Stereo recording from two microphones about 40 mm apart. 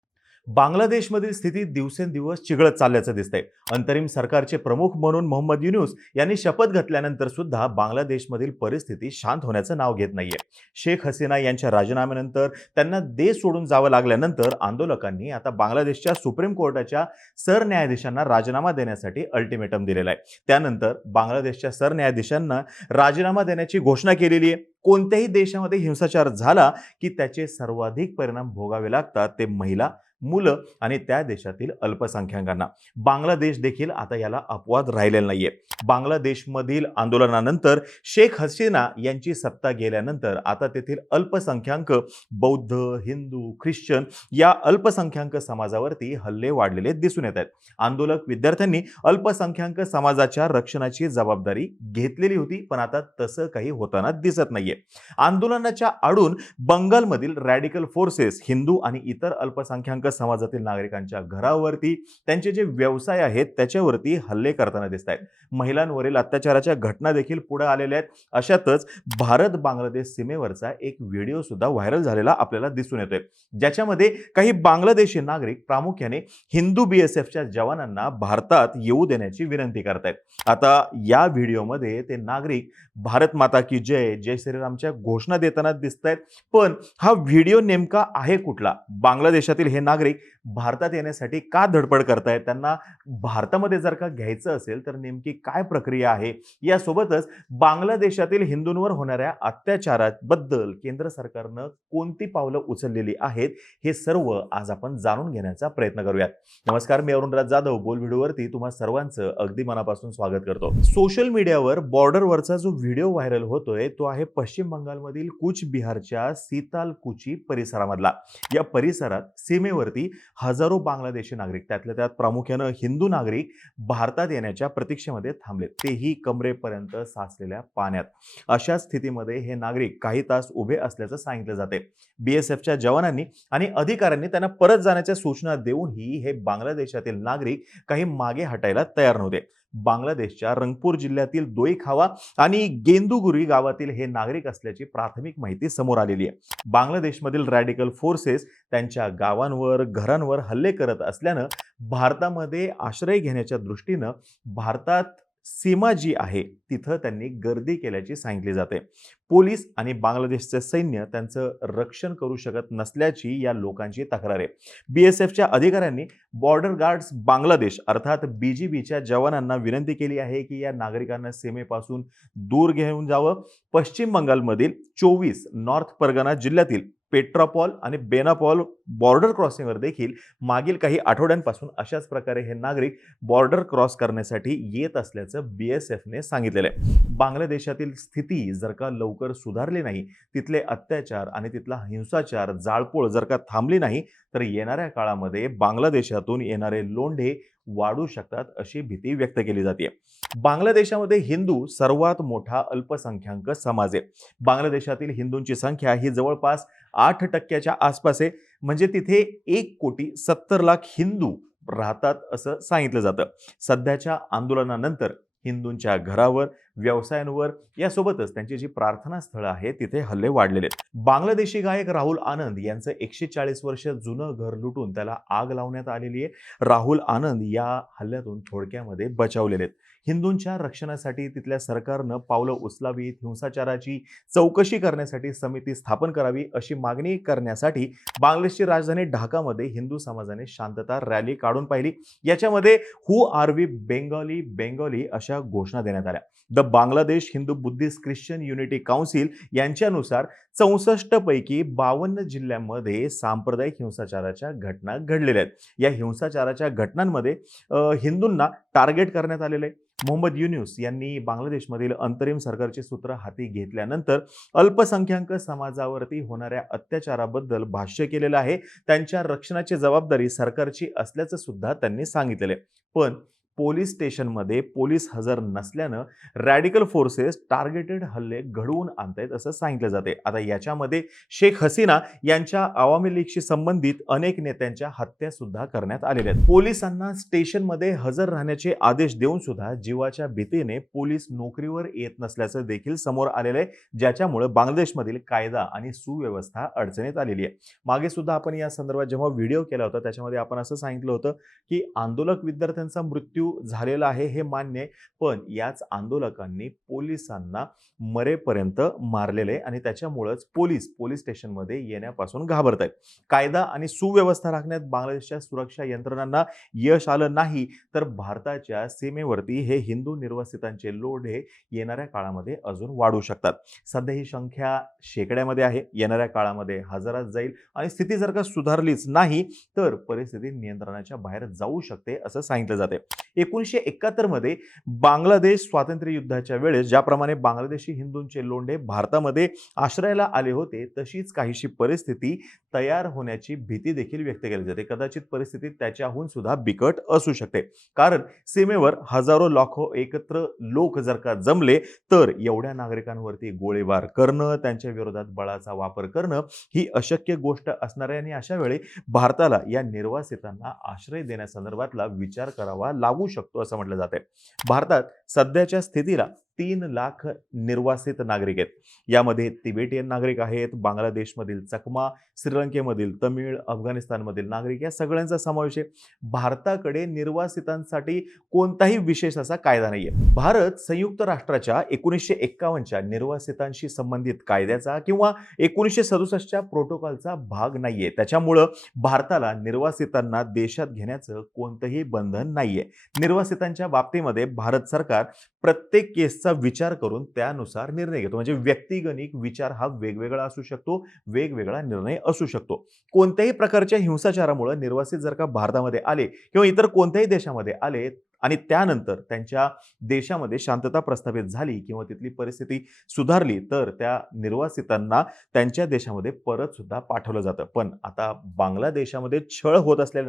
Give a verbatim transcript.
बांगलादेशमधील स्थिती दिवसेंदिवस चिघळत चालल्याचं दिसतंय। अंतरिम सरकारचे प्रमुख म्हणून मोहम्मद युनूस यांनी शपथ घेतल्यानंतर सुद्धा बांगलादेशमधील परिस्थिती शांत होण्याचं नाव घेत नाहीये। शेख हसीना यांच्या राजीनाम्यानंतर त्यांना देश सोडून जावं लागल्यानंतर आंदोलकांनी आता बांगलादेशच्या सुप्रीम कोर्टाच्या सरन्यायाधीशांना राजीनामा देण्यासाठी अल्टिमेटम दिलेला आहे। त्यानंतर बांगलादेशच्या सरन्यायाधीशांना राजीनामा देण्याची घोषणा केलेली आहे। कोणत्याही देशामध्ये हिंसाचार झाला की त्याचे सर्वाधिक परिणाम भोगावे लागतात ते महिला, मुलं आणि त्या देशातील अल्पसंख्याकांना। बांगलादेश देखील आता याला अपवाद राहिलेला नाहीये। बांगलादेशमधील आंदोलनानंतर शेख हसीना यांची सत्ता गेल्यानंतर आता तेथील अल्पसंख्याक बौद्ध, हिंदू, ख्रिश्चन या अल्पसंख्याक समाजावरती हल्ले वाढलेले दिसून येत आहेत। आंदोलक विद्यार्थ्यांनी अल्पसंख्याक समाजाच्या रक्षणाची जबाबदारी घेतलेली होती, पण आता तसं काही होताना दिसत नाहीये। आंदोलनाच्या आडून बंगालमधील रॅडिकल फोर्सेस हिंदू आणि इतर अल्पसंख्याक समाजातील नागरिकांच्या घरावरती, त्यांचे जे व्यवसाय आहेत त्याच्यावरती हल्ले करताना दिसत आहेत। महिलांवरील अत्याचाराच्या घटना देखील पुढे आलेल्या आहेत। अशातच भारत बांगलादेश सीमेवरचा एक व्हिडिओ सुद्धा व्हायरल झालेला आपल्याला दिसून येतोय, ज्याच्यामध्ये काही बांगलादेशी नागरिक प्रामुख्याने हिंदू बीएसएफच्या जवानांना भारतात येऊ देण्याची विनंती करतायत। आता या व्हिडिओमध्ये ते नागरिक भारत माता की जय, जय श्रीरामच्या घोषणा देताना दिसत आहेत। पण हा व्हिडिओ नेमका आहे कुठला? बांगलादेशातील हे नागरिक भारतात येण्यासाठी का धडपड करतायत? त्यांना भारतामध्ये जर का घ्यायचं असेल तर नेमकी काय प्रक्रिया आहे? यासोबतच बांगलादेशातील हिंदूंवर होणाऱ्या अत्याचाराबद्दल केंद्र सरकारनं कोणती पावलं उचललेली आहेत हे सर्व आज आपण जाणून घेण्याचा प्रयत्न करूयात। नमस्कार, मी अरुणराज जाधव बोल व्हिडिओवरती तुम्हा सर्वांचं अगदी मनापासून स्वागत करतो। सोशल मीडियावर बॉर्डरवरचा जो व्हिडिओ व्हायरल होतोय तो आहे पश्चिम बंगालमधील कूच बिहारच्या सीतालकुची परिसरामधला। या परिसरात सीमेवरती हजारो बांगलादेशी नागरिक, त्यातल्या त्यात प्रामुख्याने हिंदू नागरिक भारतात येण्याच्या प्रतीक्षेमध्ये थांबले, तेही कमरेपर्यंत साचलेल्या पाण्यात। अशा स्थितीमध्ये हे नागरिक काही तास उभे असल्याचं सांगितलं जाते। बीएसएफच्या जवानांनी आणि अधिकाऱ्यांनी त्यांना परत जाण्याच्या सूचना देऊनही हे बांगलादेशातील नागरिक काही मागे हटायला तयार नव्हते। बांगलादेशच्या रंगपूर जिल्ह्यातील दोईखावा आणि गेंदुगुरी गावातील हे नागरिक असल्याची प्राथमिक माहिती समोर आलेली आहे। बांगलादेशमधील रॅडिकल फोर्सेस त्यांच्या गावांवर, घरांवर हल्ले करत असल्यानं भारतामध्ये आश्रय घेण्याच्या दृष्टीनं भारतात सीमा जी आहे तिथं त्यांनी गर्दी केल्याची सांगितली जाते। पोलीस आणि बांगलादेशचे सैन्य त्यांचं रक्षण करू शकत नसल्याची या लोकांची तक्रार आहे। बीएसएफच्या अधिकाऱ्यांनी बॉर्डर गार्ड्स बांगलादेश अर्थात बीजीबीच्या जवानांना विनंती केली आहे की या नागरिकांना सीमेपासून दूर घेऊन जावं। पश्चिम बंगालमधील चोवीस नॉर्थ परगना जिल्ह्यातील पेट्रापॉल आणि बेनापॉल बॉर्डर क्रॉसिंगवर देखील मागील काही आठवड्यांपासून अशाच प्रकारे हे नागरिक बॉर्डर क्रॉस करण्यासाठी येत असल्याचं बीएसएफने सांगितलेलं आहे। बांगलादेशातील स्थिती जर का लवकर सुधारली नाही, तिथले अत्याचार आणि तिथला हिंसाचार, जाळपोळ जर का थांबली नाही तर येणाऱ्या काळामध्ये बांगलादेशातून येणारे लोंढे वाढू शकतात अशी भीती व्यक्त केली जाते। बांगलादेशामध्ये हिंदू सर्वात मोठा अल्पसंख्याक समाज आहे। बांगलादेशातील हिंदूंची संख्या ही जवळपास आठ टक्क्याच्या आसपास आहे, म्हणजे तिथे एक कोटी सत्तर लाख हिंदू राहतात असं सांगितलं जातं। सध्याच्या आंदोलनानंतर हिंदूंच्या घरावर, व्यवसायांवर यासोबतच त्यांची जी प्रार्थना स्थळं आहेत तिथे हल्ले वाढलेले आहेत। बांगलादेशी गायक राहुल आनंद यांचं एकशे चाळीस वर्ष जुनं घर लुटून त्याला आग लावण्यात आलेली आहे। राहुल आनंद या हल्ल्यातून थोडक्यामध्ये बचावलेले आहेत. हिंदूंच्या रक्षणासाठी तिथल्या सरकारनं पावलं उचलावीत, हिंसाचाराची चौकशी करण्यासाठी समिती स्थापन करावी अशी मागणी करण्यासाठी बांगलादेशची राजधानी ढाकामध्ये हिंदू समाजाने शांतता रॅली काढून पाहिली. याच्यामध्ये हु आर वी बेंगॉली बेंगॉली अशा घोषणा देण्यात आल्या. The Bangladesh Hindu Buddhist Christian unity council यांच्यानुसार चौसष्ट पैकी बावन्न जिल्ह्यांमध्ये सांप्रदायिक हिंसाचाराच्या घटना घडलेल्या आहेत. या हिंसाचाराच्या घटनांमध्ये हिंदूंना टार्गेट करण्यात आलेले आहे. मोहम्मद युनूस यांनी बांगलादेशमधील अंतरिम सरकारची सूत्र हाती घेतल्यानंतर अल्पसंख्याक समाजावरती होणाऱ्या अत्याचाराबद्दल भाष्य केलेलं आहे. त्यांच्या रक्षणाची जबाबदारी सरकारची असल्याचं सुद्धा त्यांनी सांगितलेलं आहे. पण पोलीस स्टेशनमध्ये पोलीस हजर नसल्यानं रॅडिकल फोर्सेस टार्गेटेड हल्ले घडवून आणतायत असं सांगितलं जाते. आता याच्यामध्ये शेख हसीना यांच्या आवामी लीगशी संबंधित अनेक नेत्यांच्या हत्या सुद्धा करण्यात आलेल्या आहेत. पोलिसांना स्टेशनमध्ये हजर राहण्याचे आदेश देऊन सुद्धा जीवाच्या भीतीने पोलीस नोकरीवर येत नसल्याचं देखील समोर आलेलं आहे, ज्याच्यामुळे बांगलादेशमधील कायदा आणि सुव्यवस्था अडचणीत आलेली आहे. मागे सुद्धा आपण या संदर्भात जेव्हा व्हिडिओ केला होता त्याच्यामध्ये आपण असं सांगितलं होतं की आंदोलक विद्यार्थ्यांचा मृत्यू झालेला आहे हे मान्य, पण याच आंदोलकांनी पोलिसांना मरेपर्यंत मारलेले आणि त्याच्यामुळेच पोलीस पोलीस स्टेशनमध्ये येण्यापासून घाबरत आहेत. कायदा आणि सुव्यवस्था राखण्यात बांगलादेशच्या सुरक्षा यंत्रणांना यश आलं नाही तर भारताच्या सीमेवरती हे हिंदू निर्वासितांचे लोढे येणाऱ्या काळामध्ये अजून वाढू शकतात. सध्या ही संख्या शेकड्यामध्ये आहे, येणाऱ्या काळामध्ये हजारात जाईल आणि स्थिती जर का सुधारलीच नाही तर परिस्थिती नियंत्रणाच्या बाहेर जाऊ शकते असं सांगितलं जाते. एकोणीसशे एकाहत्तर मध्ये बांगलादेश स्वातंत्र्य युद्धाच्या वेळेस ज्याप्रमाणे बांगलादेशी हिंदूंचे लोंढे भारतामध्ये आश्रयाला आले होते तशीच काहीशी परिस्थिती तयार होण्याची भीती देखील व्यक्त केली जाते. कदाचित परिस्थिती त्याच्याहून सुद्धा बिकट असू शकते, कारण सीमेवर हजारो लाखो एकत्र लोक जर का जमले तर एवढ्या नागरिकांवरती गोळीबार करणं, त्यांच्या विरोधात बळाचा वापर करणं ही अशक्य गोष्ट असणार आहे. आणि अशा वेळी भारताला या निर्वासितांना आश्रय देण्यासंदर्भातला विचार करावा लागू शकतो असं म्हटलं जाते. भारतात सध्याच्या स्थितीला तीन लाख निर्वासित नागरिक आहेत. यामध्ये तिबेटियन नागरिक आहेत, बांगलादेशमधील चकमा, श्रीलंकेमधील तमिळ, अफगाणिस्तानमधील नागरिक या सगळ्यांचा समावेश आहे. भारताकडे निर्वासितांसाठी कोणताही विशेष असा कायदा नाहीये. भारत संयुक्त राष्ट्राच्या एकोणीसशे एक्कावन्नच्या निर्वासितांशी संबंधित कायद्याचा किंवा एकोणीसशे सदुसष्टच्या प्रोटोकॉलचा भाग नाहीये. त्याच्यामुळं भारताला निर्वासितांना देशात घेण्याचं कोणतंही बंधन नाहीये. निर्वासितांच्या बाबतीमध्ये भारत सरकार प्रत्येक केसचा विचार करून त्यानुसार निर्णय घेतो. म्हणजे व्यक्तिगणिक विचार हा वेगवेगळा असू शकतो, वेगवेगळा निर्णय असू शकतो. कोणत्याही प्रकारच्या हिंसाचारामुळे निर्वासित जर का भारतामध्ये आले किंवा इतर कोणत्याही देशामध्ये आले आणि त्यानंतर त्यांच्या देशामध्ये शांतता प्रस्थापित झाली किंवा तिथली परिस्थिती सुधारली तर त्या निर्वासितांना त्यांच्या देशामध्ये परत सुद्धा पाठवलं जातं. पण आता बांगलादेशामध्ये छळ होत असलेल्या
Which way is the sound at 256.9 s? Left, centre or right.
Centre.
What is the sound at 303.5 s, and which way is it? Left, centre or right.
Speech, centre.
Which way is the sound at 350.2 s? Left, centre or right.
Left.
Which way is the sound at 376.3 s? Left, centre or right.
Centre.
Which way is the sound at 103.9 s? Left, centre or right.
Centre.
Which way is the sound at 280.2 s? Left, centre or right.
Left.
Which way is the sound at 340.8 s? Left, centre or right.
Centre.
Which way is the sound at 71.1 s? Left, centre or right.
Centre.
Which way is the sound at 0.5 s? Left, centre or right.
Centre.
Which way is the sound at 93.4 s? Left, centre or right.
Left.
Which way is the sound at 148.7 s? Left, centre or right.
Centre.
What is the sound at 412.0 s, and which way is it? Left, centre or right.
Speech, centre.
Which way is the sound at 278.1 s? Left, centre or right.
Left.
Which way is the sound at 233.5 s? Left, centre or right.
Centre.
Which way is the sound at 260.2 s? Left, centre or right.
Left.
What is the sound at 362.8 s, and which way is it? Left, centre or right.
Speech, centre.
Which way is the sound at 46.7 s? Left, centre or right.
Centre.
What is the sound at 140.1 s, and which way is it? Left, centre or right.
Speech, centre.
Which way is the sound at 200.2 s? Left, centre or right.
Centre.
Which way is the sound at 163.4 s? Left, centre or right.
Centre.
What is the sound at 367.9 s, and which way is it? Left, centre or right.
Speech, left.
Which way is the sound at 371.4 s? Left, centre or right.
Centre.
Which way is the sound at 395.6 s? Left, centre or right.
Centre.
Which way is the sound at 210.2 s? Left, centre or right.
Centre.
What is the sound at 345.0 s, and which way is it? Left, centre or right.
Speech, left.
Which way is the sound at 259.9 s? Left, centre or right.
Centre.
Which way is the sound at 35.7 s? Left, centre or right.
Centre.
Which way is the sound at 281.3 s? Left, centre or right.
Centre.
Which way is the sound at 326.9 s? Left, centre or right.
Left.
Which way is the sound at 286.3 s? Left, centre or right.
Centre.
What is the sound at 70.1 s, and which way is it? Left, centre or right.
Speech, left.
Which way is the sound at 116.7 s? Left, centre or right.
Left.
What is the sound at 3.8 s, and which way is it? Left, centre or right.
Speech, left.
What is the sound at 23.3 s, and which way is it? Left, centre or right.
Speech, centre.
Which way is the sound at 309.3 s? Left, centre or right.
Centre.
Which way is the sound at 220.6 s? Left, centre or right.
Centre.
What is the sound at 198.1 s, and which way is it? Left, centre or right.
Speech, left.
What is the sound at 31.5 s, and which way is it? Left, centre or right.
Speech, left.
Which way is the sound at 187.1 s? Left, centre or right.
Left.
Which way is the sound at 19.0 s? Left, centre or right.
Centre.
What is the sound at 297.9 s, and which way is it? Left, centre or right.
Speech, centre.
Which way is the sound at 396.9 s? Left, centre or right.
Centre.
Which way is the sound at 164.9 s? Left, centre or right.
Left.